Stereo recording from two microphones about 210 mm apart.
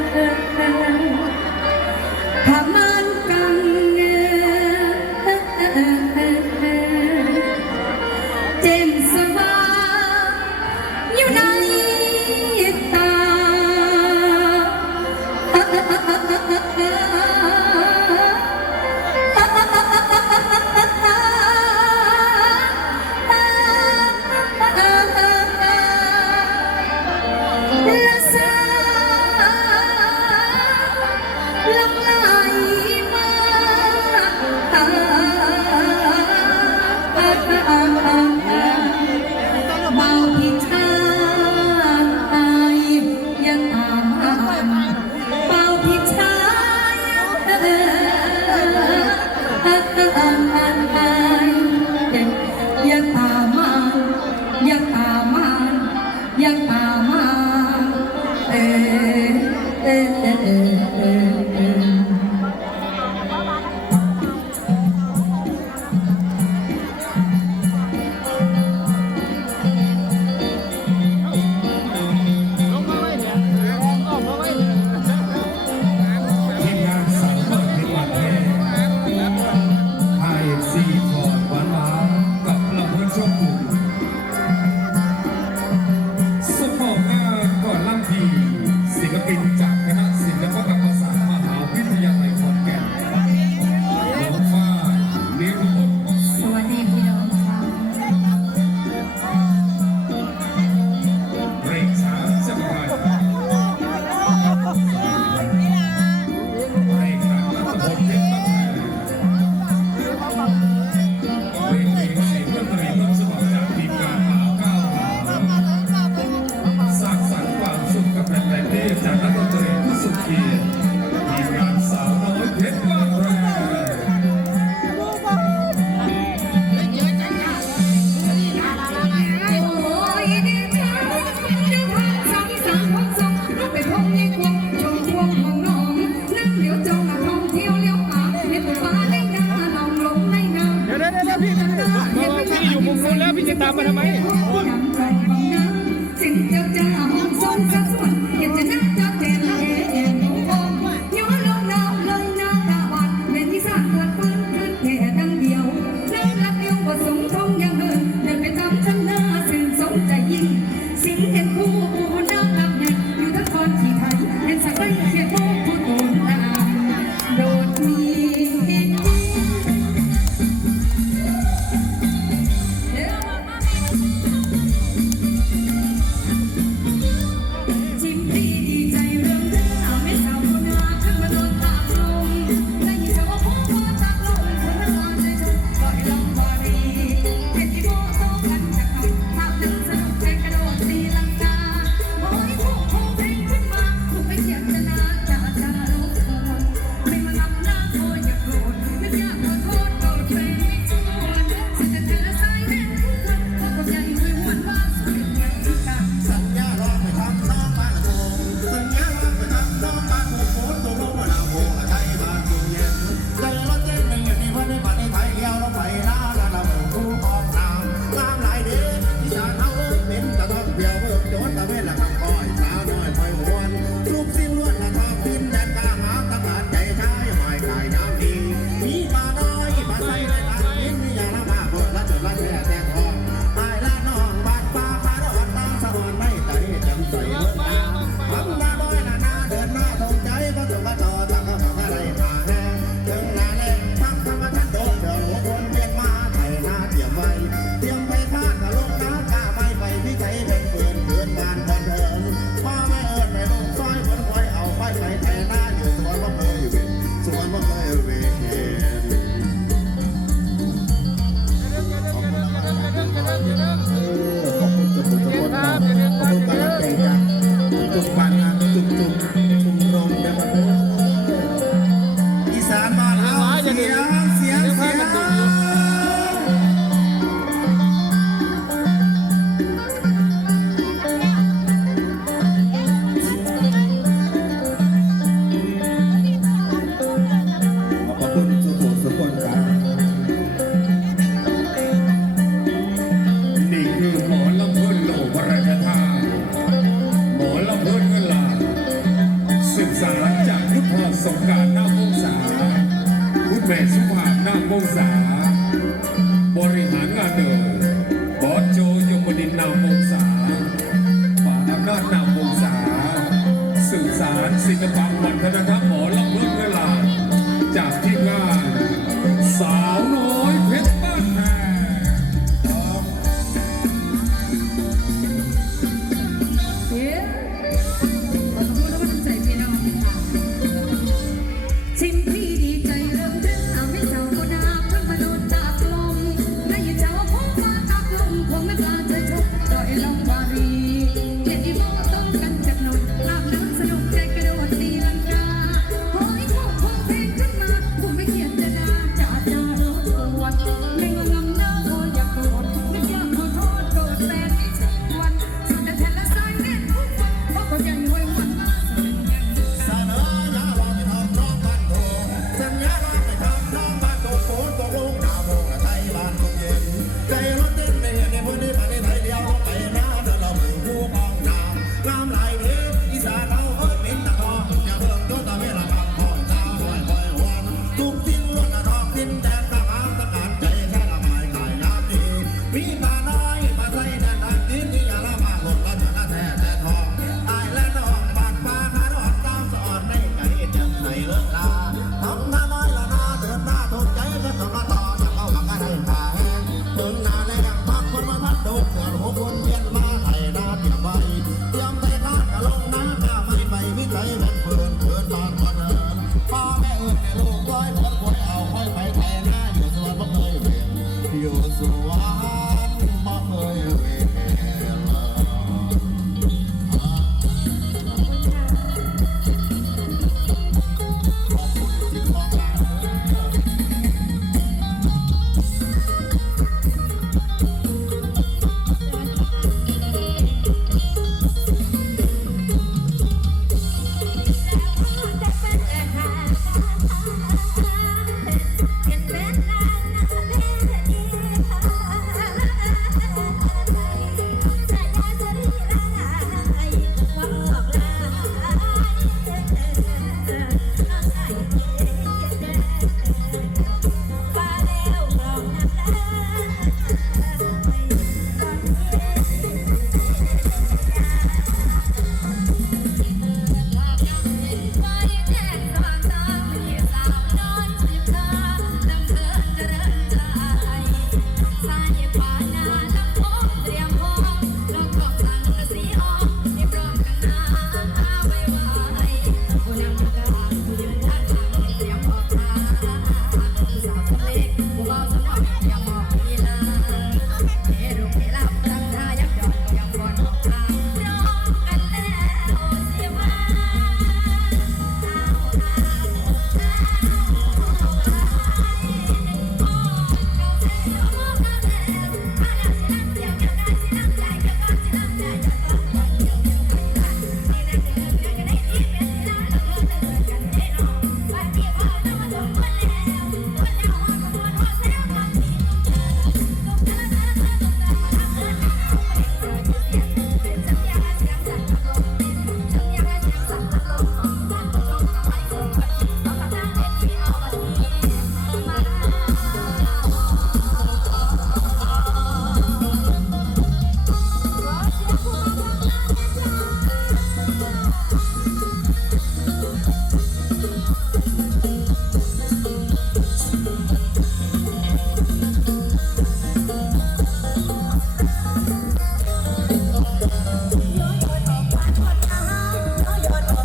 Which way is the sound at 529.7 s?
15° left (ahead or behind).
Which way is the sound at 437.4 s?
35° right (ahead or behind).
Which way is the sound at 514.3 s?
35° right (ahead or behind).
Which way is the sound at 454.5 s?
30° right (ahead or behind).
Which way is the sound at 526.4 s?
5° left (ahead or behind).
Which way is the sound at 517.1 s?
30° right (ahead or behind).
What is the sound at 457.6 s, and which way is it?
Music, 35° right (ahead or behind).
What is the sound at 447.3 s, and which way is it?
Music, 35° right (ahead or behind).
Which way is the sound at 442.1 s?
40° right (ahead or behind).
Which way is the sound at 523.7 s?
15° right (ahead or behind).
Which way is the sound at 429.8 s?
35° right (ahead or behind).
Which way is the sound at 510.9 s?
35° right (ahead or behind).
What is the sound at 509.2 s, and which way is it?
Music, 40° right (ahead or behind).